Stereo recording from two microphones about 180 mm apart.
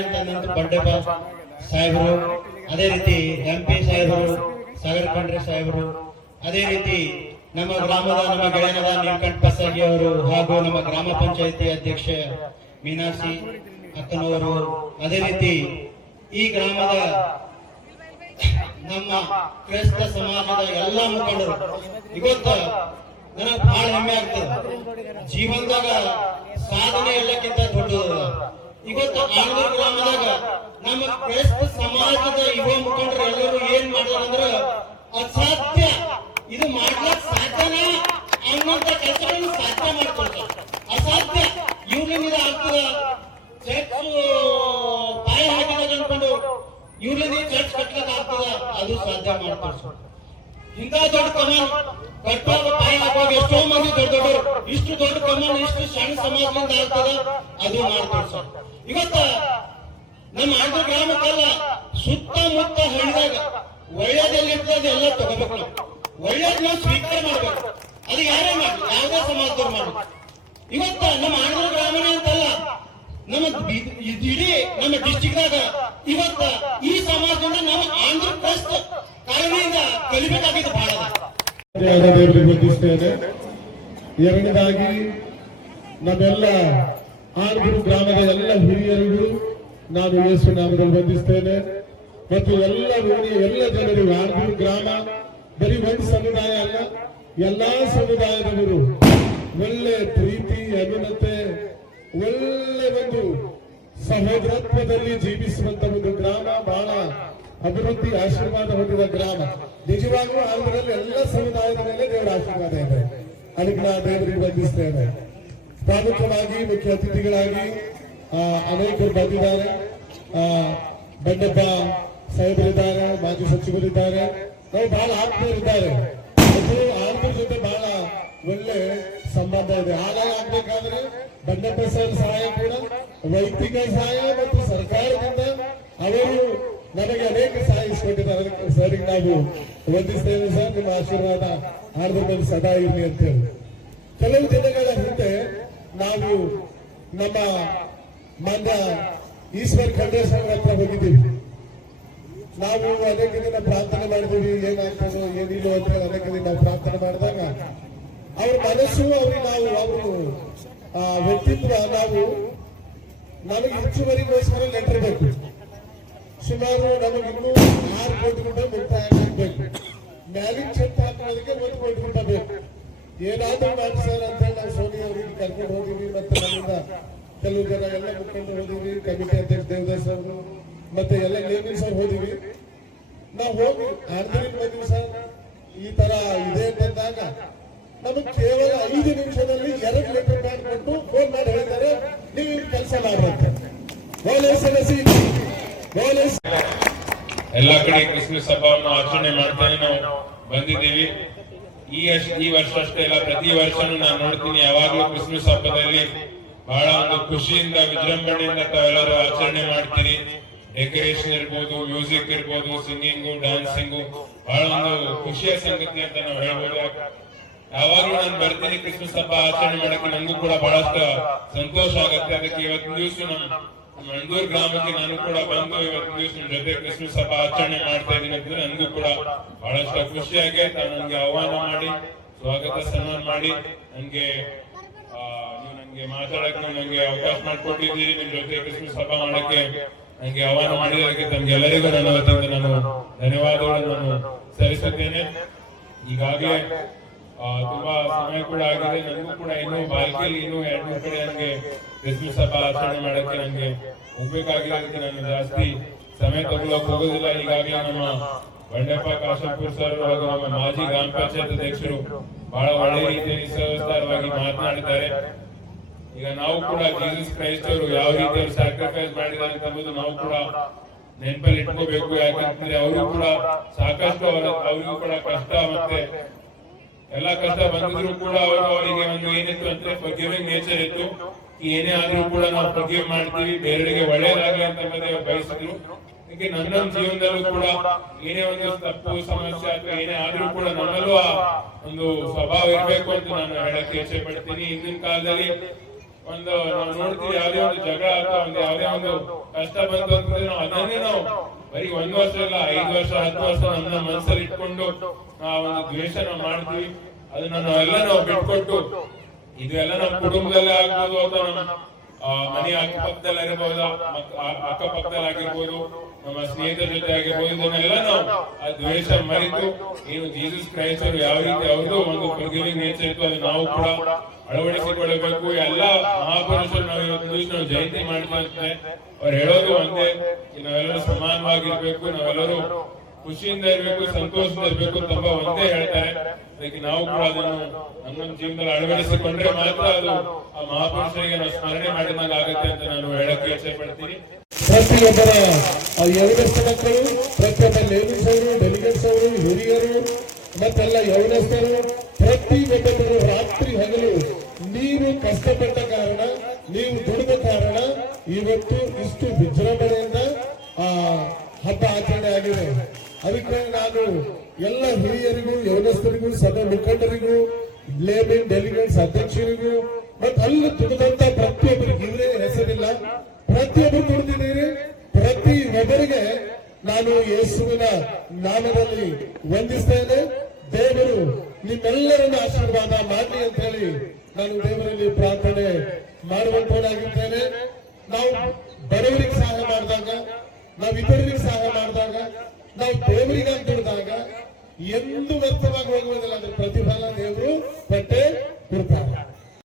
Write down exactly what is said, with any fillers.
ಬಂಡೆಪ್ಪ ಸಾಹೇಬರು, ಅದೇ ರೀತಿ ಎಂ ಪಿ ಸಾಹೇಬರು, ಸಾಗರ ಖಂಡ್ರೆ ಸಾಹೇಬರು, ಅದೇ ರೀತಿ ನಮ್ಮ ಗ್ರಾಮದ ನಮ್ಮ ಗೆಳೆಯನದ ನೀಲಕಂಠ ಪಸಗಿ ಅವರು ಹಾಗೂ ನಮ್ಮ ಗ್ರಾಮ ಪಂಚಾಯತಿ ಅಧ್ಯಕ್ಷ ಮೀನಾಕ್ಷಿ ಅಕ್ಕನವರು, ಅದೇ ರೀತಿ ಈ ಗ್ರಾಮದ ನಮ್ಮ ಕ್ರೈಸ್ತ ಸಮಾಜದ ಎಲ್ಲಾ ಮುಖಂಡರು. ಇವತ್ತ ನನಗೆ ಬಹಳ ಹೆಮ್ಮೆ ಆಗ್ತದೆ. ಜೀವನದಾಗ ಸಾಧನೆ ಎಲ್ಲಕ್ಕಿಂತ ದೊಡ್ಡದ. ಇವತ್ತು ಆಳ್ಗೂರು ಗ್ರಾಮದಾಗ ನಮ್ಮ ಕ್ರೈಸ್ತ ಸಮಾಜದ ಯುವ ಮುಖಂಡರು ಎಲ್ಲರೂ ಏನ್ ಮಾಡ್ತಾರೆ ಅಂದ್ರ ಅಸಾಧ್ಯ, ಇದು ಮಾಡ್ಲಕ್ ಸಾಧ್ಯನಾ ಅನ್ನುವಂತ ಕೆಲಸಗಳನ್ನು ಸಾಧ್ಯ ಮಾಡ್ಕೊಳ್ತಾರೆ. ಅಸಾಧ್ಯ ಇವ್ರಿಂದ ಆಗ್ತದ, ಚರ್ಚ್ ಪಾಯ ಹಾಕಿದಾಗ ಅನ್ಕೊಂಡು ಇವ್ರಿಂದ ಚರ್ಚ್ ಕಟ್ಲಕ್ ಆಗ್ತದ, ಅದು ಸಾಧ್ಯ ಮಾಡ್ತಾರೆ. ಇಂಥ ದೊಡ್ಡ ಕಮಾನ್ ಕಟ್ಟೋದು ಪಾಯ ಹಾಕುವಾಗ ಎಷ್ಟೋ ಮಂದಿ ದೊಡ್ಡ ದೊಡ್ಡವರು, ಇಷ್ಟು ದೊಡ್ಡ ಕಮಾನ್ ಇಷ್ಟು ಸಣ್ಣ ಸಮಾಜದಿಂದ ಆಗ್ತದ, ಅದು ಮಾಡ್ತಾರೆ. ಇವತ್ತ ನಮ್ಮ ಆಳ್ಗೂರು ಗ್ರಾಮಕ್ಕಲ್ಲ, ಸುತ್ತಮುತ್ತ ಹಳ್ಳಿದಾಗ ಒಳ್ಳೇದಲ್ಲಿರ್ತದೆ ಎಲ್ಲ ತಗೋಬೇಕು. ಒಳ್ಳೇದ್ ನಾವು ಸ್ವೀಕಾರ ಮಾಡ್ಬೇಕು. ಅದು ಯಾರೇ ಮಾಡಿ, ಯಾವುದೇ ಸಮಾಜದವ್ರು ಮಾಡ್ಬೇಕು. ಇವತ್ತ ನಮ್ಮ ಆಳ್ಗೂರು ಗ್ರಾಮನೇ ಅಂತಲ್ಲ, ನಮ್ಮ ಇಡೀ ನಮ್ಮ ಡಿಸ್ಟಿಕ್ದಾಗ ಇವತ್ತ ಈ ಸಮಾಜದಿಂದ ನಮ್ಮ ಆಂಧ್ರ ಪ್ರದೇಶ ಕಾರಣದಿಂದ ಕಲಿಬೇಕಾಗಿದ್ದು ಬಹಳ. ವಂದಿಸ್ತೇನೆ. ಎರಡನೇದಾಗಿ ನಮ್ಮೆಲ್ಲ ಆಳ್ಗೂರು ಗ್ರಾಮದ ಎಲ್ಲ ಹಿರಿಯರಿಗೂ ನಾನು ಯೇಸು ನಾಮದಲ್ಲಿ ವಂದಿಸ್ತೇನೆ. ಮತ್ತು ಎಲ್ಲ ಎಲ್ಲ ಜನರು ಆಳ್ಗೂರು ಗ್ರಾಮ ಬರೀ ಒಂದು ಸಮುದಾಯ ಅಲ್ಲ, ಎಲ್ಲಾ ಸಮುದಾಯದವರು ಒಳ್ಳೆ ಪ್ರೀತಿ, ಅನುನತೆ, ಒಳ್ಳೆ ಒಂದು ಸಹೋದರತ್ವದಲ್ಲಿ ಜೀವಿಸುವಂತ ಒಂದು ಗ್ರಾಮ, ಬಹಳ ಅಭಿವೃದ್ಧಿ ಆಶೀರ್ವಾದ ಹೊಂದಿದ ಗ್ರಾಮ. ನಿಜವಾಗ್ಲೂ ಆಂಧ್ರದಲ್ಲಿ ಎಲ್ಲ ಸಮುದಾಯದ ಮೇಲೆ ದೇವರ ಆಶೀರ್ವಾದ ಇದೆ. ಅದಕ್ಕೆ ನಾವು ದೇವರಿಗೆ ವಂದಿಸ್ತೇವೆ. ಪ್ರಾಮುಖ್ಯವಾಗಿ ಮುಖ್ಯ ಅತಿಥಿಗಳಾಗಿ ಅನೇಕರು ಬಂದಿದ್ದಾರೆ. ಬಂಡೆಪ್ಪ ಸಾಹೇಬರಿದ್ದಾರೆ, ಮಾಜಿ ಸಚಿವರಿದ್ದಾರೆ, ನಾವು ಬಹಳ ಆತ್ಮೀಯರಿದ್ದಾರೆ. ಆಳ್ಗೂರು ಜೊತೆ ಬಹಳ ಒಳ್ಳೆ ಸಂಬಂಧ ಇದೆ. ಆಲಯ ಆಗ್ಬೇಕಾದ್ರೆ ಬಂಡೆಪ್ಪ ಸರ್ ಸಹಾಯ ಕೂಡ ವೈಯಕ್ತಿಕ ಸಹಾಯ ಮತ್ತು ಸರ್ಕಾರದಿಂದ ಅವರು ನಮಗೆ ಅನೇಕ ಸಹಾಯ ಇಸ್ಕೊಂಡಿದ್ದಾರೆ. ಸರಿಗೆ ನಾವು ವಂದಿಸ್ತೇವೆ. ಸರ್, ನಿಮ್ಮ ಆಶೀರ್ವಾದ ಆಳ್ಗೂರಿನಲ್ಲಿ ಸದಾ ಇರಲಿ ಅಂತ ಹೇಳಿ. ಕೆಲವು ದಿನಗಳ ಹಿಂದೆ ನಾವು ನಮ್ಮ ಮಂಡ್ಯ ಈಶ್ವರ್ ಖಂಡ್ರೇಶ್ ಅವರ ಹತ್ರ ಹೋಗಿದ್ದೀವಿ. ನಾವು ಅನೇಕ ದಿನ ಪ್ರಾರ್ಥನೆ ಮಾಡಿದೀವಿ, ಏನಾಗ್ತದೋ ಏನಿಲ್ಲೋ ಅಂತ ಅನೇಕ ದಿನ ನಾವು ಪ್ರಾರ್ಥನೆ ಮಾಡಿದಾಗ ಅವ್ರ ಮನಸ್ಸು, ಅವ್ರಿಗೆ ನಾವು ಅವರು ವ್ಯಕ್ತಿತ್ವ, ನಾವು ನಮಗೆ ಹೆಚ್ಚುವರಿಗೋಸ್ಕರ ಲೆಟರ್ ಬೇಕು. ಸುಮಾರು ನಮಗೆ ಇನ್ನೂ ಆರು ಕೋಟಿ ರೂಪಾಯಿ ಮುಕ್ತಾಯ ಆಗಬೇಕು. ಮ್ಯಾಲಿನ ಚೆಕ್ ಹಾಕೋದಕ್ಕೆ ಒಂದು ಕೋಟಿ ರೂಪಾಯಿ ಬೇಕು. ಏನಾದ್ರೂ ಮಾಡಿ ಸರ್ ಅಂತ ಹೇಳಿ ನಾವು ಸೋನಿ ಅವರಿಗೆ ಕರ್ಕೊಂಡು ಹೋಗಿವಿ. ಮತ್ತೆ ನಮ್ಮಿಂದ ಕೆಲವು ಜನ ಎಲ್ಲ ಮುಖಂಡು ಹೋದಿವಿ, ಕಮಿಟಿ ಅಧ್ಯಕ್ಷ ದೇವದಾಸ್ ಅವರು ಮತ್ತೆ ಎಲ್ಲ ನೇಮಿಂಗ್ ಸರ್ ಹೋದಿವಿ. ನಾವು ಹೋಗಿ ಆರ್ಧರಿಗೆ ಹೋದಿವಿ. ಸರ್, ಈ ತರ ಇದೆ ಅಂದಾಗ ನಮಗೆ ಕೇವಲ ಐದು ನಿಮಿಷದಲ್ಲಿ ಎರಡು ಲೀಟರ್ ಬ್ಯಾಗ್ ಕೊಟ್ಟು ಫೋನ್ ಮಾಡಿ ಹೇಳಿದ್ದಾರೆ, ನೀವು ಕೆಲಸ ಮಾಡ್ರಂತೆ. ಎಲ್ಲಾ ಕಡೆ ಕ್ರಿಸ್ಮಸ್ ಹಬ್ಬವನ್ನು ಆಚರಣೆ ಮಾಡ್ತಾನೆ ನಾವು ಬಂದಿದ್ದೀವಿ. ಈ ಈ ವರ್ಷ ಅಷ್ಟೇ ಅಲ್ಲ, ಪ್ರತಿ ವರ್ಷನೂ ನಾನು ನೋಡ್ತೀನಿ ಯಾವಾಗ್ಲೂ ಕ್ರಿಸ್ಮಸ್ ಹಬ್ಬದಲ್ಲಿ ಬಹಳ ಒಂದು ಖುಷಿಯಿಂದ ವಿಜೃಂಭಣೆಯಿಂದ ತಾವೆಲ್ಲರೂ ಆಚರಣೆ ಮಾಡ್ತೀರಿ. ಡೆಕೋರೇಷನ್ ಇರ್ಬೋದು, ಮ್ಯೂಸಿಕ್ ಇರ್ಬೋದು, ಸಿಂಗಿಂಗು, ಡ್ಯಾನ್ಸಿಂಗು ಬಹಳ ಒಂದು ಖುಷಿಯ ಸಂಗತಿ ಅಂತ ನಾವು ಹೇಳ್ಬೋದು. ಯಾವಾಗ್ಲೂ ನಾನು ಬರ್ತೀನಿ ಕ್ರಿಸ್ಮಸ್ ಹಬ್ಬ ಆಚರಣೆ ಮಾಡಕ್ಕೆ, ನನಗೂ ಕೂಡ ಬಹಳಷ್ಟು ಸಂತೋಷ ಆಗುತ್ತೆ. ಅದಕ್ಕೆ ಇವತ್ತಿನ ದಿವಸ ನಮ್ಮ ಮಂಡೂರು ಗ್ರಾಮಕ್ಕೆ ನಾನು ಕೂಡ ಬಂದು ಇವತ್ತಿನ ದಿವಸ ನಿಮ್ ಜೊತೆ ಕ್ರಿಸ್ಮಸ್ ಹಬ್ಬ ಆಚರಣೆ ಮಾಡ್ತಾ ಇದ್ದೀನಿ ಅಂತಂದ್ರೆ ನನಗೂ ಕೂಡ ಬಹಳಷ್ಟು ಖುಷಿಯಾಗಿ ನನಗೆ ಆಹ್ವಾನ ಮಾಡಿ ಸ್ವಾಗತ ಸನ್ಮಾನ ಮಾಡಿ ನನ್ಗೆ ನೀವು ನನ್ಗೆ ಮಾತಾಡಕ್ಕೆ ನನಗೆ ಅವಕಾಶ ಮಾಡಿಕೊಟ್ಟಿದ್ದೀರಿ. ನಿಮ್ ಜೊತೆ ಕ್ರಿಸ್ಮಸ್ ಹಬ್ಬ ಮಾಡಕ್ಕೆ ನಂಗೆ ಆಹ್ವಾನ ಮಾಡಿದಕ್ಕೆ ತಮ್ಗೆಲ್ಲರಿಗೂ ನನ್ನ ವತಿಯಿಂದ ನಾನು ಧನ್ಯವಾದಗಳನ್ನು ನಾನು ಸಲ್ಲಿಸುತ್ತೇನೆ. ಈಗಾಗಲೇ ತುಂಬಾ ಸಮಯ ಕೂಡ ಆಗಿದೆ. ನನಗೂ ಕೂಡ ಇನ್ನು ಬಾಲ್ಕಿಯಲ್ಲಿ ಇನ್ನು ಎರಡು ಮೂರು ಕಡೆ ನನಗೆ ಕ್ರಿಸ್ಮಸ್ ಹಬ್ಬ ಆಚರಣೆ ಮಾಡಕ್ಕೆ ನನಗೆ ಹೋಗ್ಬೇಕಾಗಿದೆ. ಅದಕ್ಕೆ ನಾನು ಜಾಸ್ತಿ ಸಮಯ ತಗೊಳ್ಳಕ್ ಹೋಗೋದಿಲ್ಲ. ಈಗಾಗಲೇ ನಮ್ಮ ಬಂಡೆಪ್ಪ ಕಾಶಂಪುರ್ ಸರ್ ಹಾಗೂ ನಮ್ಮ ಮಾಜಿ ಗ್ರಾಮ ಪಂಚಾಯತ್ ಅಧ್ಯಕ್ಷರು ಬಹಳ ಒಳ್ಳೆಯ ರೀತಿಯಲ್ಲಿ ಸವಿಸ್ತಾರವಾಗಿ ಮಾತನಾಡಿದ್ದಾರೆ. ಈಗ ನಾವು ಕೂಡ ಜೀಸಸ್ ಕ್ರೈಸ್ಟ್ ಅವರು ಯಾವ ರೀತಿಯಲ್ಲಿ ಸ್ಯಾಕ್ರಿಫೈಸ್ ಮಾಡಿದ್ದಾರೆ ಅಂತಂಬುದು ನಾವು ಕೂಡ ನೆನಪಲ್ಲಿ ಇಟ್ಕೋಬೇಕು. ಯಾಕಂತಂದ್ರೆ ಅವರು ಕೂಡ ಸಾಕಷ್ಟು ಅವರ ಅವರಿಗೂ ಕೂಡ ಕಷ್ಟ ಮತ್ತೆ ಎಲ್ಲಾ ಕಷ್ಟ ಬಂದಿದ್ರು ಕೂಡ ಅವರು ಅವರಿಗೆ ಒಂದು ಏನಿತ್ತು ಅಂದ್ರೆ ಫರ್ಗಿವಿಂಗ್ ನೇಚರ್ ಇತ್ತು. ಏನೇ ಆದ್ರೂ ಕೂಡ ನಾವು ಫರ್ಗಿವ್ ಮಾಡ್ತೀವಿ, ಬೇರೆಯವರಿಗೆ ಒಳ್ಳೇದಾಗಲಿ ಅಂತ ಬಯಸಿದ್ರು. ಅದಕ್ಕೆ ನನ್ನ ಜೀವನದಲ್ಲೂ ಕೂಡ ಏನೇ ಒಂದು ತಪ್ಪು ಸಮಸ್ಯೆ ಅಥವಾ ಏನೇ ಆದ್ರೂ ಕೂಡ ನನ್ನಲ್ಲೂ ಆ ಒಂದು ಸ್ವಭಾವ ಇರಬೇಕು ಅಂತ ನಾನು ಹೇಳಕ್ಕೆ ಇಚ್ಛೆ ಪಡ್ತೀನಿ. ಹಿಂದಿನ ಕಾಲದಲ್ಲಿ ಒಂದು ನಾವು ನೋಡ್ತೀವಿ, ಯಾವುದೇ ಒಂದು ಜಗಳ ಅಥವಾ ಒಂದು ಯಾವುದೇ ಒಂದು ಕಷ್ಟ ಬಂತು ಅಂತಂದ್ರೆ ನಾವು ಅದನ್ನೇ ನಾವು ಬರೀ ಒಂದ್ ವರ್ಷ ಇಲ್ಲ ಐದು ವರ್ಷ ಹತ್ತು ವರ್ಷ ನನ್ನ ಮನಸ್ಸಲ್ಲಿ ಇಟ್ಕೊಂಡು ನಾವು ಒಂದು ದ್ವೇಷ ನಾವು ಮಾಡ್ತೀವಿ. ಅದನ್ನ ನಾವೆಲ್ಲ ನಾವು ಬಿಟ್ಕೊಟ್ಟು ಇದೆಲ್ಲ ನಮ್ಮ ಕುಟುಂಬದಲ್ಲೇ ಆಗ್ಬೋದು ಅಥವಾ ನಮ್ಮ ಮನೆಯ ಅಕ್ಕಪಕ್ಕದಲ್ಲಿ ಇರಬಹುದು, ಅಕ್ಕಪಕ್ಕದಲ್ಲಿ ಆಗಿರ್ಬೋದು, ನಮ್ಮ ಸ್ನೇಹಿತರ ಜೊತೆ ಆಗಿರ್ಬೋದು, ಇದನ್ನೆಲ್ಲ ನಾವು ಆ ದ್ವೇಷ ಮರೆತು ಏನು ಜೀಸಸ್ ಕ್ರೈಸ್ಟ್ ಅವರು ಯಾವ ರೀತಿ ಅವ್ರದ್ದು ಒಂದು ಫರ್ಗಿವಿಂಗ್ ನೇಚರ್ ಇತ್ತು ಅದು ನಾವು ಕೂಡ ಅಳವಡಿಸಿಕೊಳ್ಳಬೇಕು. ಎಲ್ಲ ಮಹಾಪುರುಷರು ನಾವು ಇವತ್ತು ದಿವಸ ನಾವು ಜಯಂತಿ ಮಾಡ್ತಾರೆ. ಅವ್ರು ಹೇಳೋದು ಒಂದೇ, ನಾವೆಲ್ಲರೂ ಸಮಾನವಾಗಿರ್ಬೇಕು, ನಾವೆಲ್ಲರೂ ಖುಷಿಯಿಂದ ಇರ್ಬೇಕು, ಸಂತೋಷದಿಂದ ಇರ್ಬೇಕು ತುಂಬ ಒಂದೇ ಹೇಳ್ತಾರೆ. ಅದಕ್ಕೆ ನಾವು ಕೂಡ ಅದನ್ನು ನಮ್ಮ ಜೀವನದಲ್ಲಿ ಅಳವಡಿಸಿಕೊಂಡ್ರೆ ಮಾತ್ರ ಅದು ಆ ಮಹಾಪುರುಷರಿಗೆ ನಾವು ಸ್ಮರಣೆ ಮಾಡಿದಾಗ ಆಗುತ್ತೆ ಅಂತ ನಾನು ಹೇಳಕ್ಕೆ ಇಚ್ಛೆ ಪಡ್ತೀನಿ. ಪ್ರತಿಯೊಬ್ಬರ ಯೌವನಸ್ಥ ಮಕ್ಕಳು, ಪ್ರತಿಯೊಬ್ಬ ಲೇಡೀಸ್ ಅವರು, ಡೆಲಿಗೇಟ್ಸ್ ಅವರು, ಹಿರಿಯರು ಮತ್ತೆಲ್ಲ ಯೌವನಸ್ಥರು ಪ್ರತಿಯೊಬ್ಬರು ರಾತ್ರಿ ಹಗಲು ನೀವು ಕಷ್ಟಪಟ್ಟ ಕಾರಣ, ನೀವು ದುಡಿದ ಕಾರಣ ಇವತ್ತು ಇಷ್ಟು ವಿಜೃಂಭಣೆಯಿಂದ ಆ ಹಬ್ಬ ಆಚರಣೆ ಆಗಿದೆ. ಅದಕ್ಕೆ ನಾನು ಎಲ್ಲ ಹಿರಿಯರಿಗೂ, ಯೌವನಸ್ಥರಿಗೂ, ಸಭೆ ಮುಖಂಡರಿಗೂ, ಲೇಬರ್ ಡೆಲಿಗೇಟ್ಸ್ ಅಧ್ಯಕ್ಷರಿಗೂ ಮತ್ತೆ ಅಲ್ಲಿ ದುಡಿದಂತ ಪ್ರತಿಯೊಬ್ಬರಿಗೆ ಇವರೇ ಹೆಸರಿಲ್ಲ, ಪ್ರತಿಯೊಬ್ಬರು ದುಡಿದಿದ್ದೀರಿ. ಪ್ರತಿ ಒಬ್ಬರಿಗೆ ನಾನು ಯೇಸುವಿನ ನಾಮದಲ್ಲಿ ವಂದಿಸ್ತೇನೆ. ದೇವರು ನಿಮ್ಮೆಲ್ಲರನ್ನ ಆಶೀರ್ವಾದ ಮಾಡಲಿ ಅಂತ ಹೇಳಿ ನಾನು ದೇವರಲ್ಲಿ ಪ್ರಾರ್ಥನೆ ಮಾಡುವಂತವನಾಗಿದ್ದೇನೆ. ನಾವು ಬಡವರಿಗೆ ಸಹಾಯ ಮಾಡಿದಾಗ, ನಾವು ಇತರರಿಗೆ ಸಹಾಯ ಮಾಡಿದಾಗ, ನಾವು ದೇವರಿಗಾಗಿ ದುಡಿದಾಗ ಎಂದು ವ್ಯರ್ಥವಾಗಿ ಹೋಗುವುದಿಲ್ಲ. ಅದ್ರ ಪ್ರತಿಫಲ ದೇವರು ಕೊಟ್ಟೆ ಕೊಡ್ತಾರೆ.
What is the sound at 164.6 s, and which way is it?
Music, 55° left (ahead or behind).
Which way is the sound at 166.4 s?
55° left (ahead or behind).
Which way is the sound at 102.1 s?
90° left.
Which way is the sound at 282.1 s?
45° left (ahead or behind).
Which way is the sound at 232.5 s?
50° left (ahead or behind).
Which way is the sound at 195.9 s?
55° left (ahead or behind).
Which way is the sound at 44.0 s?
55° left (ahead or behind).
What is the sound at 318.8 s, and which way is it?
A man's voice, 50° left (ahead or behind).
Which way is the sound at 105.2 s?
75° left (ahead or behind).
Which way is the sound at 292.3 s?
50° left (ahead or behind).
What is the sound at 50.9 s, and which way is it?
A man's voice, 50° left (ahead or behind).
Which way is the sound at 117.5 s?
55° left (ahead or behind).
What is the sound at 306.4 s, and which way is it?
A man's voice, 45° left (ahead or behind).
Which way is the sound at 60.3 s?
50° left (ahead or behind).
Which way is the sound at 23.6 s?
55° left (ahead or behind).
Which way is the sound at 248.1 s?
30° left (ahead or behind).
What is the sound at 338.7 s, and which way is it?
A man's voice, 50° left (ahead or behind).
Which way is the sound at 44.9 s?
55° left (ahead or behind).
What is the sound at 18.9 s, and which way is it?
A man's voice, 50° left (ahead or behind).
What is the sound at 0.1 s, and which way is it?
A man's voice, 55° left (ahead or behind).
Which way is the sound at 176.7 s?
55° left (ahead or behind).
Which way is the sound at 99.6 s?
90° left.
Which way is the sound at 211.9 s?
55° left (ahead or behind).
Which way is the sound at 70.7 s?
50° left (ahead or behind).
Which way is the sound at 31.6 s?
55° left (ahead or behind).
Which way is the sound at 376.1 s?
55° left (ahead or behind).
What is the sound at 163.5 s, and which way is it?
A man's voice, 55° left (ahead or behind).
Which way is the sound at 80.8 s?
60° left (ahead or behind).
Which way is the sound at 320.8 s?
50° left (ahead or behind).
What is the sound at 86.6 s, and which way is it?
A man's voice, 55° left (ahead or behind).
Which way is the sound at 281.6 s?
55° left (ahead or behind).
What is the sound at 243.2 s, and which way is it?
A man's voice, 50° left (ahead or behind).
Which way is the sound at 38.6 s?
50° left (ahead or behind).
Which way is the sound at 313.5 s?
15° left (ahead or behind).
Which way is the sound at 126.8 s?
55° left (ahead or behind).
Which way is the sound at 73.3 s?
55° left (ahead or behind).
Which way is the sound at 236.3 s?
50° left (ahead or behind).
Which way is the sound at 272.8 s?
35° left (ahead or behind).